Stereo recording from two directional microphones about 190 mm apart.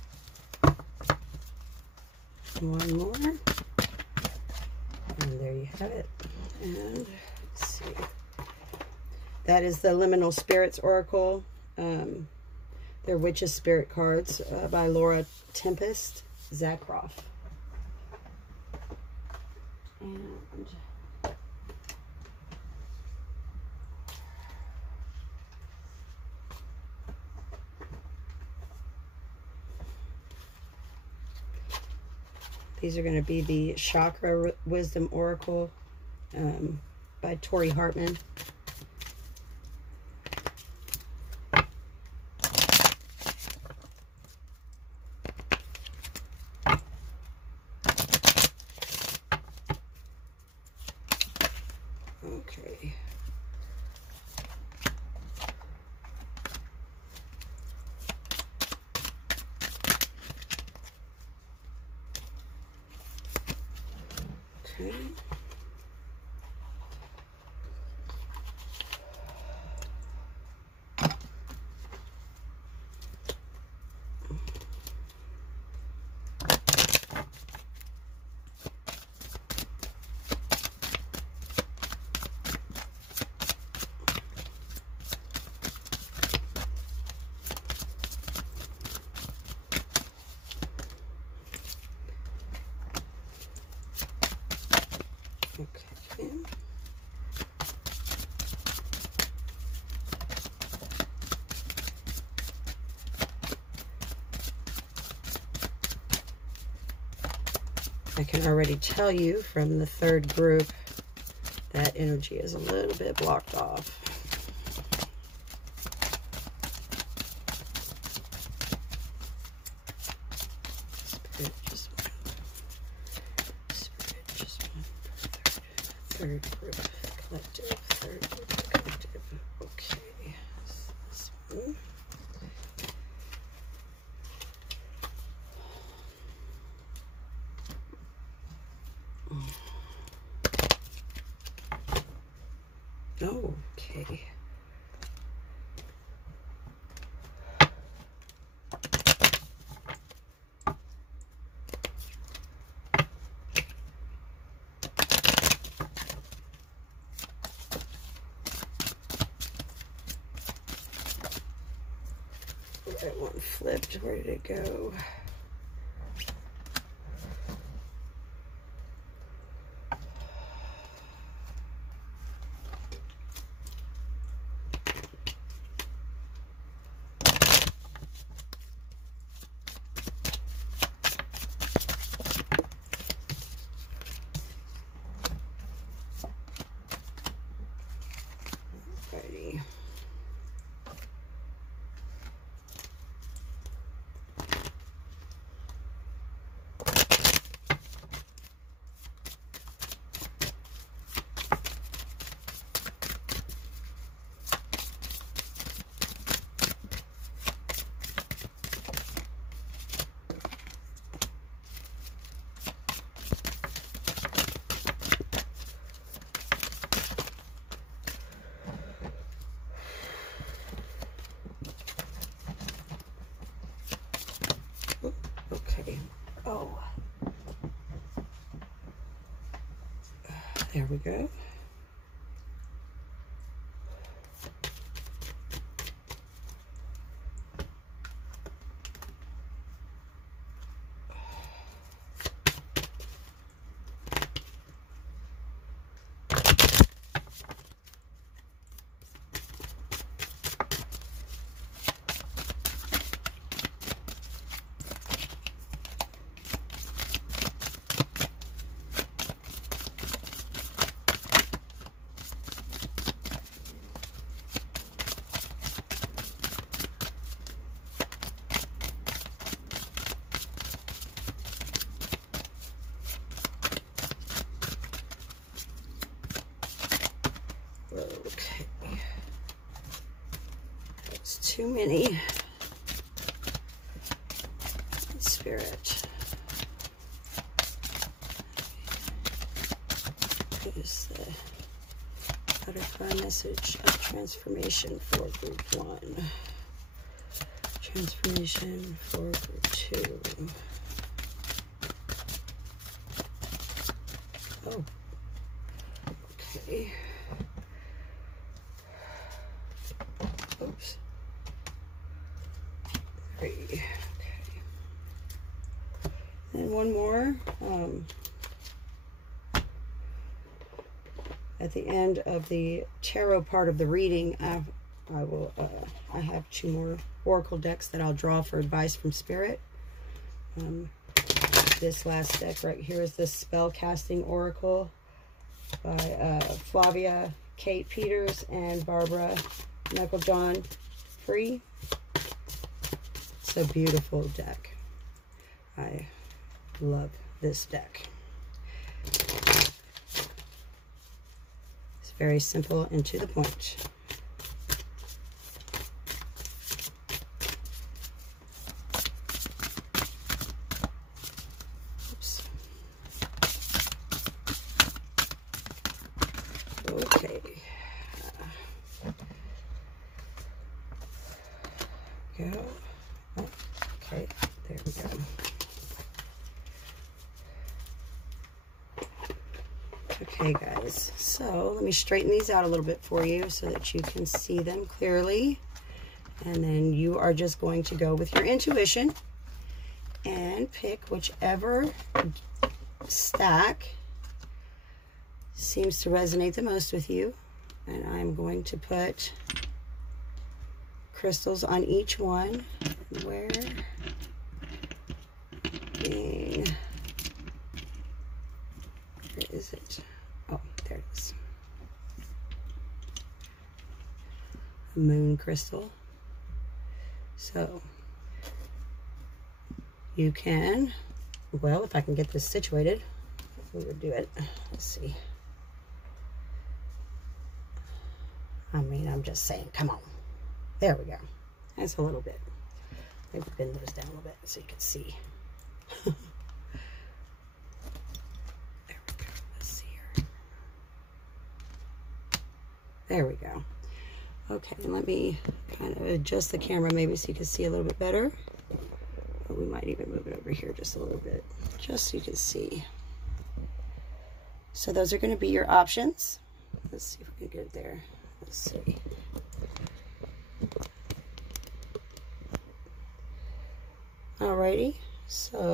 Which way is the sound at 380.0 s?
45° left (ahead or behind).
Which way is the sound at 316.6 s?
40° left (ahead or behind).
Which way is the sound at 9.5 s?
45° left (ahead or behind).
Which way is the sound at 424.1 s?
50° left (ahead or behind).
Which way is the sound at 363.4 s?
20° left (ahead or behind).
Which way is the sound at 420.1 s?
50° left (ahead or behind).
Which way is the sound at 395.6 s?
45° left (ahead or behind).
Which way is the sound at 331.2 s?
20° left (ahead or behind).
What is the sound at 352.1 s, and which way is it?
Speech, 50° left (ahead or behind).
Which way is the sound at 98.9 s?
30° left (ahead or behind).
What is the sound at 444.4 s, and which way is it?
Speech, 30° left (ahead or behind).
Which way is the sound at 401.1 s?
50° left (ahead or behind).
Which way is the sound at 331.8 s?
45° left (ahead or behind).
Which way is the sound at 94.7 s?
20° left (ahead or behind).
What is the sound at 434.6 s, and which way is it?
Speech, 50° left (ahead or behind).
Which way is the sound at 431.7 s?
40° left (ahead or behind).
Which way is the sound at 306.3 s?
50° left (ahead or behind).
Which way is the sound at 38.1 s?
30° left (ahead or behind).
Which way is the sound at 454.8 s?
25° right (ahead or behind).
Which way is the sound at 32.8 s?
45° left (ahead or behind).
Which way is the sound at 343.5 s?
35° left (ahead or behind).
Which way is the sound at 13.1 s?
40° left (ahead or behind).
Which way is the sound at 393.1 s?
50° left (ahead or behind).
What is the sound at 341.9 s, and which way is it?
Shuffling cards, 35° left (ahead or behind).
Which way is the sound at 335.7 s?
35° left (ahead or behind).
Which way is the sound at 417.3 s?
50° left (ahead or behind).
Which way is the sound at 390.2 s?
45° left (ahead or behind).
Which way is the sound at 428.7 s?
50° left (ahead or behind).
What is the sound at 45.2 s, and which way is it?
Shuffling cards, 45° left (ahead or behind).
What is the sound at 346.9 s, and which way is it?
Speech, 45° left (ahead or behind).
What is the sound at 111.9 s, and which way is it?
Speech, 50° left (ahead or behind).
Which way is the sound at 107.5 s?
20° left (ahead or behind).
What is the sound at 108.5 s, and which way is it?
Speech, 50° left (ahead or behind).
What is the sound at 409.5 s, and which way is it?
Whispering, 55° left (ahead or behind).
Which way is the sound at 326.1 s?
40° left (ahead or behind).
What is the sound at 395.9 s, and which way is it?
Speech, 45° left (ahead or behind).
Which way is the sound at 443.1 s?
50° left (ahead or behind).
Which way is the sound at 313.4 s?
50° left (ahead or behind).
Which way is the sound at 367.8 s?
45° left (ahead or behind).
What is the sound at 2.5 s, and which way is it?
Shuffling cards, 30° left (ahead or behind).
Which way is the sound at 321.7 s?
45° left (ahead or behind).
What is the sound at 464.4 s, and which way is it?
Speech, 30° right (ahead or behind).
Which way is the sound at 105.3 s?
25° left (ahead or behind).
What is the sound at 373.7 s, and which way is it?
Shuffling cards, 20° left (ahead or behind).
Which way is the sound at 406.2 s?
55° left (ahead or behind).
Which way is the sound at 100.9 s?
25° left (ahead or behind).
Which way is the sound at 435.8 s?
50° left (ahead or behind).